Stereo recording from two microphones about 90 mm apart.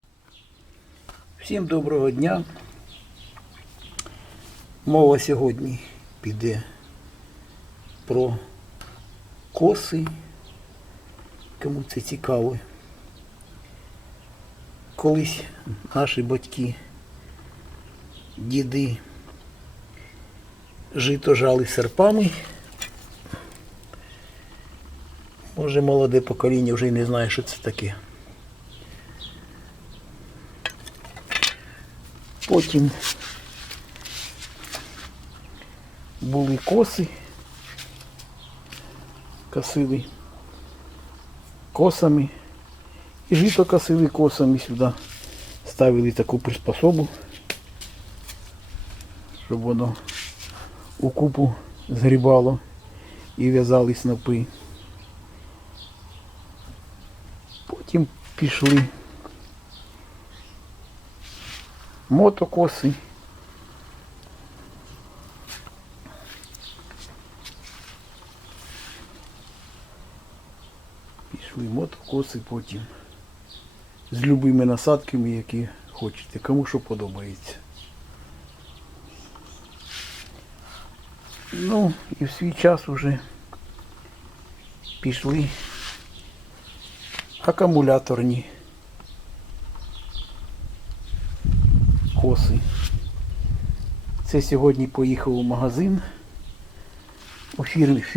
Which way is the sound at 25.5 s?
5° left (ahead or behind).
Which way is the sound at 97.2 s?
Centre (ahead or behind).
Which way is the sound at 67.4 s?
5° left (ahead or behind).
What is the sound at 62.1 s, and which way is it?
Speech, 10° right (ahead or behind).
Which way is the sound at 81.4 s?
15° left (ahead or behind).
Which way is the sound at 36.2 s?
Centre (ahead or behind).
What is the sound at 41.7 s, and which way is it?
Speech, centre (ahead or behind).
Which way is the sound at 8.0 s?
Centre (ahead or behind).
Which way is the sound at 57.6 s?
5° right (ahead or behind).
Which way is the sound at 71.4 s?
5° right (ahead or behind).